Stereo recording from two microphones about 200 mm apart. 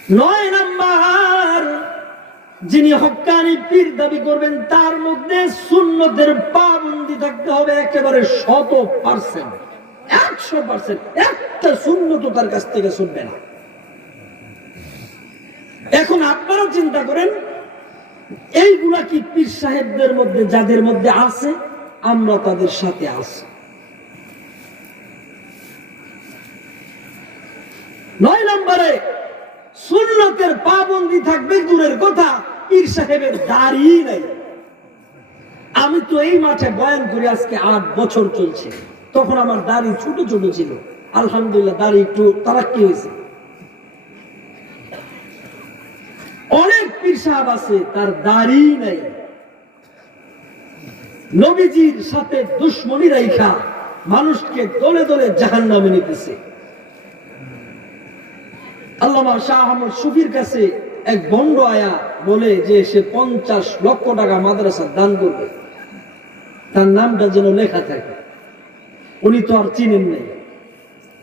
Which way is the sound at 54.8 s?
35° right (ahead or behind).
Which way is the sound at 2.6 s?
35° right (ahead or behind).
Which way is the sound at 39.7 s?
35° right (ahead or behind).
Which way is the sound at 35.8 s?
35° right (ahead or behind).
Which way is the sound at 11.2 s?
35° right (ahead or behind).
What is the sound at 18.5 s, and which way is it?
Speech, 35° right (ahead or behind).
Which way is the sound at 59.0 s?
35° right (ahead or behind).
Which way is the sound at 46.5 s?
35° right (ahead or behind).